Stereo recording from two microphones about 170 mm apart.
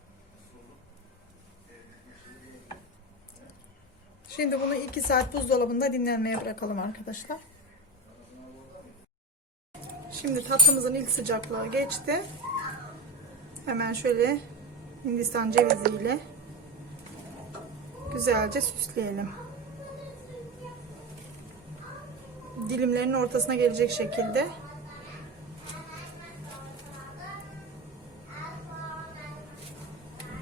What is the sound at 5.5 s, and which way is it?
Speech, 60° left (ahead or behind).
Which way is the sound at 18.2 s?
70° right (ahead or behind).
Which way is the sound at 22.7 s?
80° right.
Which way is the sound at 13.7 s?
70° right (ahead or behind).